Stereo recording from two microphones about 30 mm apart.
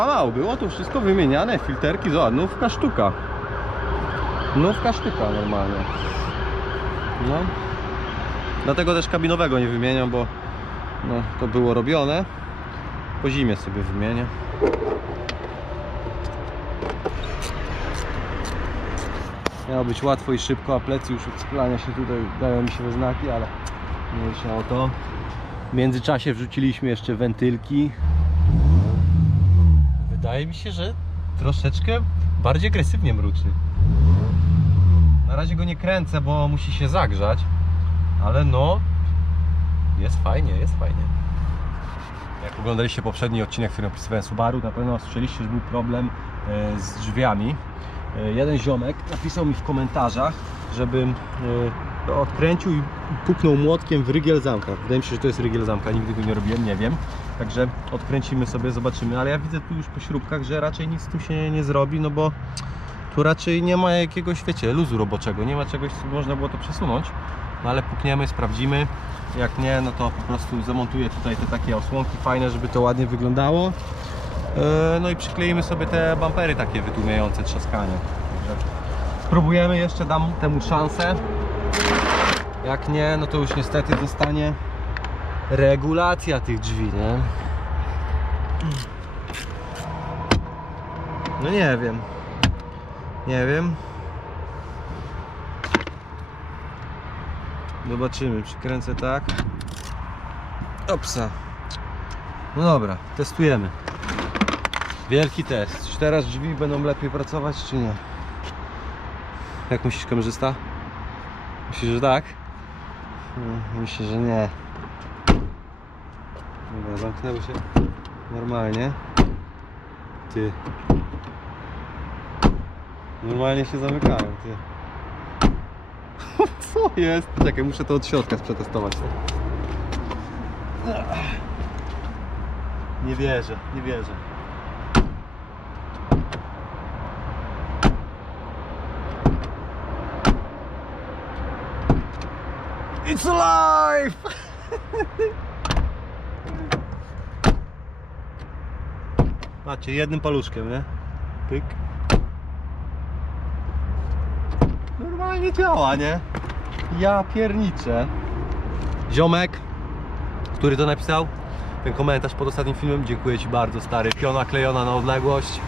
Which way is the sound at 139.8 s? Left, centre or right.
Right.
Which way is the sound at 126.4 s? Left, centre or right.
Right.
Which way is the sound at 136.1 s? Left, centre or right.
Right.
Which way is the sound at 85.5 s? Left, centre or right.
Centre.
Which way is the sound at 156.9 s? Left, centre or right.
Right.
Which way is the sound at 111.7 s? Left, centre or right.
Right.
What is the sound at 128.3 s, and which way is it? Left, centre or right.
Speech, centre.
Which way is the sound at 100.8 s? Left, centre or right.
Centre.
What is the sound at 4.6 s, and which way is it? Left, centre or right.
Speech, right.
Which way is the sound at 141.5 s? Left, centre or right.
Right.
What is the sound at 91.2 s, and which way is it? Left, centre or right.
Speech, centre.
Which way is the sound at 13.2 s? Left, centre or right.
Right.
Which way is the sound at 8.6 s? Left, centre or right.
Right.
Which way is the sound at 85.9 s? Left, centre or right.
Right.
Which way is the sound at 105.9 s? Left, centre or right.
Right.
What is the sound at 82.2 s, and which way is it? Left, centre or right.
Speech, right.